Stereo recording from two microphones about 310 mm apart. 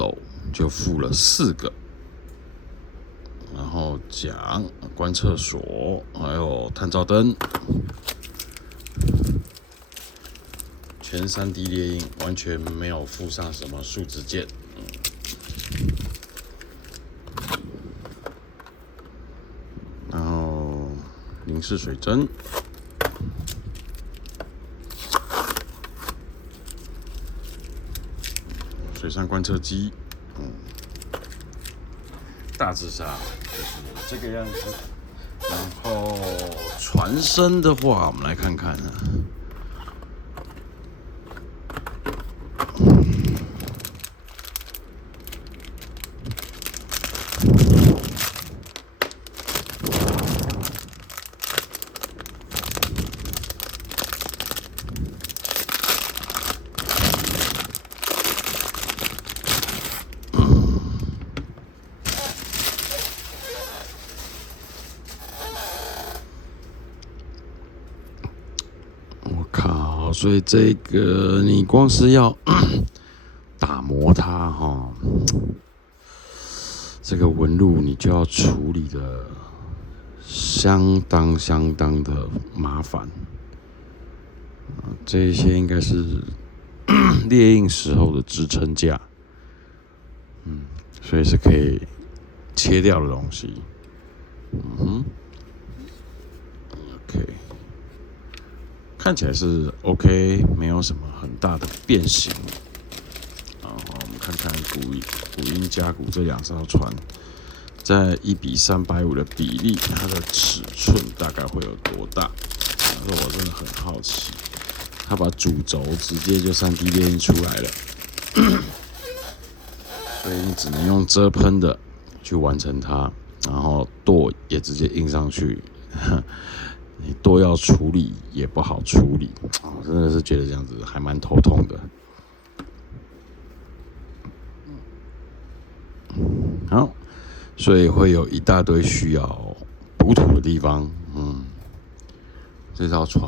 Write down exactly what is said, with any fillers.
斗就附了四个，然后桨、观测所，还有探照灯，全 三 D 列印，完全没有附上什么数值件。嗯然后零式水针，水上观测机，嗯，大致上就是这个样子。然后船身的话，我们来看看啊。所以这个你光是要打磨它哈，这个纹路你就要处理的相当相当的麻烦。这一些应该是列印时候的支撑架，嗯，所以是可以切掉的东西。嗯哼 ，OK。看起来是 OK， 没有什么很大的变形。然后我们看看古古鹰加古这两艘船，在一比三百五的比例，它的尺寸大概会有多大？这我真的很好奇。它把主轴直接就 三 D 列印出来了，所以你只能用遮喷的去完成它，然后舵也直接印上去。你舵要处理也不好处理，我真的是觉得这样子还蛮头痛的。好，所以会有一大堆需要补土的地方。嗯，这艘船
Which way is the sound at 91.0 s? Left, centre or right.
Right.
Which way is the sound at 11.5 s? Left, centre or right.
Centre.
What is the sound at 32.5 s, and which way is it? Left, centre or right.
Speech, centre.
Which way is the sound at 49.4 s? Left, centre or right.
Centre.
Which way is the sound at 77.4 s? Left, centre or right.
Right.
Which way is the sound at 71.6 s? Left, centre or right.
Right.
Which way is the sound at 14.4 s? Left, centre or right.
Centre.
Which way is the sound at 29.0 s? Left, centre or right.
Centre.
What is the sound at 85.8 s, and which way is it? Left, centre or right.
Speech, right.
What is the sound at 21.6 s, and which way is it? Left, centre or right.
Speech, centre.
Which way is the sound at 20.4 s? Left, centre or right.
Right.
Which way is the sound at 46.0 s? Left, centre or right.
Centre.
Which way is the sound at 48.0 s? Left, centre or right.
Centre.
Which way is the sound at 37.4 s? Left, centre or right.
Right.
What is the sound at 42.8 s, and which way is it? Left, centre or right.
Horse, right.